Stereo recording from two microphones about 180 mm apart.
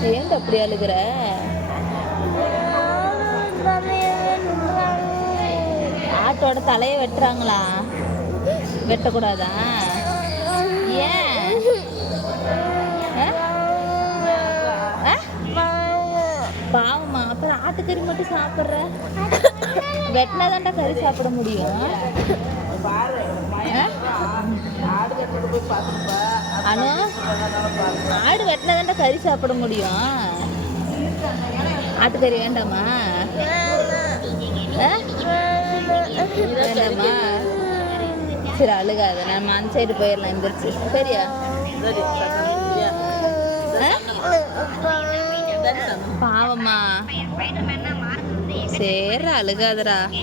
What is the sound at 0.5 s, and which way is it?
A woman's voice, 40° left (ahead or behind).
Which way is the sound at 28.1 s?
35° left (ahead or behind).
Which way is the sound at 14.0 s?
25° left (ahead or behind).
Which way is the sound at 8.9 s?
40° left (ahead or behind).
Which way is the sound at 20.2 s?
40° left (ahead or behind).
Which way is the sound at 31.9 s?
45° left (ahead or behind).